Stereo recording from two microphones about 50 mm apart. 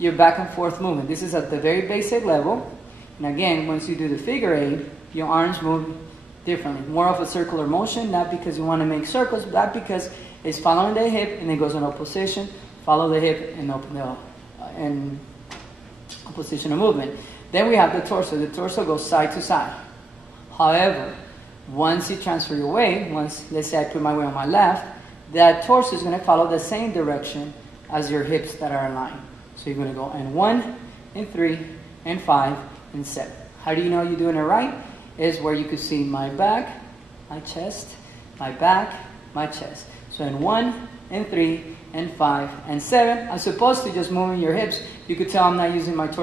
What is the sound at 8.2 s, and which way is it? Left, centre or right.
Speech, left.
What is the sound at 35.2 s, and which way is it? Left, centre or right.
A woman's voice, left.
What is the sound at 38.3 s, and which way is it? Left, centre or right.
A woman's voice, left.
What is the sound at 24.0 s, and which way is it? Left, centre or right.
A woman's voice, left.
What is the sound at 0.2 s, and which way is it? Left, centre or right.
A man's voice, left.